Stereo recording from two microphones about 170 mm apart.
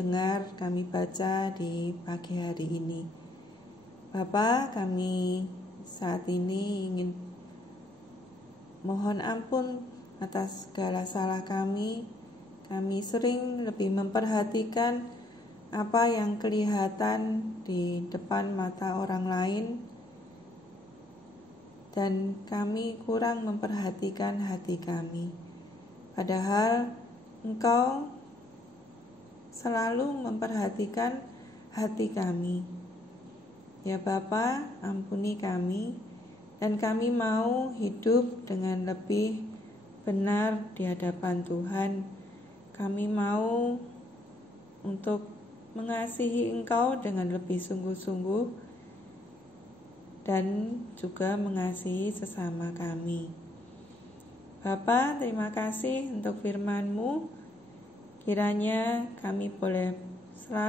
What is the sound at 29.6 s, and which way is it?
A woman's voice, 20° left (ahead or behind).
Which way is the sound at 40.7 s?
10° left (ahead or behind).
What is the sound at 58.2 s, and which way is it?
A woman's voice, 10° left (ahead or behind).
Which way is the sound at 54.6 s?
15° left (ahead or behind).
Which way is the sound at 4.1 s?
25° left (ahead or behind).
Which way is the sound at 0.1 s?
25° left (ahead or behind).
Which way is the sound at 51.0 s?
10° left (ahead or behind).